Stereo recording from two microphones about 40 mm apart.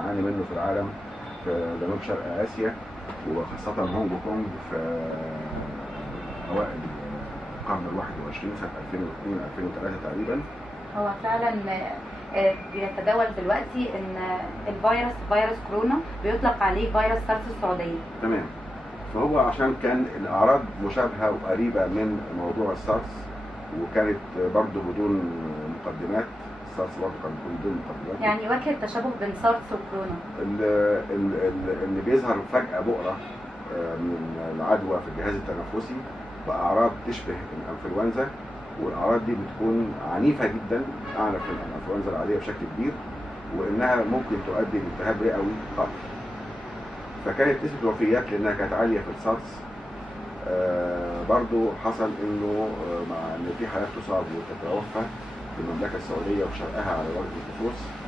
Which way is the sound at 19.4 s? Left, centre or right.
Left.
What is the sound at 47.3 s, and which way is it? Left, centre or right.
A man's voice, centre.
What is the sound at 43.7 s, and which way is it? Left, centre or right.
A man's voice, centre.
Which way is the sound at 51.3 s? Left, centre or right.
Centre.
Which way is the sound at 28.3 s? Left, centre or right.
Right.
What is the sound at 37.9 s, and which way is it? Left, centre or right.
A man's voice, centre.